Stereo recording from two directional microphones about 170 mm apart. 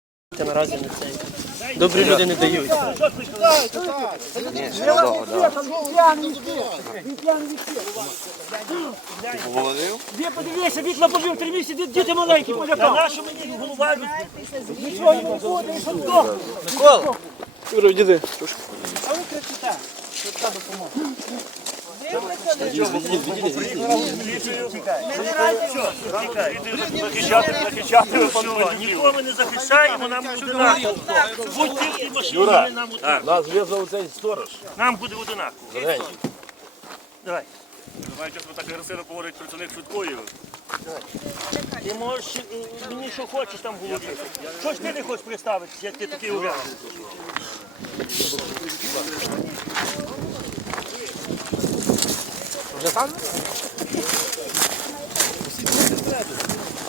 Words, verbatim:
Наразі не цей. Добрі люди не дають. Ні, ще довго, так. Поговорив? Подивися, вікна побив, три місяці, діти маленькі полякав. Та нащо мені голова відбив? Нічого не буде, і фантом. Микола! Юрій, діди. А ви кричите, що та допомога. Нікого ми не захищаємо, нам буде одинаково. Будь тільки машини, нам одинаково. Нас в'язав цей сторож. Нам буде одинаково. Давай. Давай, чесно, так агресивно говорить працівник швидкої. Ти можеш мені що хочеш там говорити. Що ж ти не хочеш представитися, як ти такий ув'язаний? Вже там?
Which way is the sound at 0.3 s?
30° right (ahead or behind).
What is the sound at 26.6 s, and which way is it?
Speech, 10° left (ahead or behind).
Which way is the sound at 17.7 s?
40° right (ahead or behind).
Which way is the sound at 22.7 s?
45° right (ahead or behind).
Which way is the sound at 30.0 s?
5° right (ahead or behind).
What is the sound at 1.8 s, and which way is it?
Speech, 20° right (ahead or behind).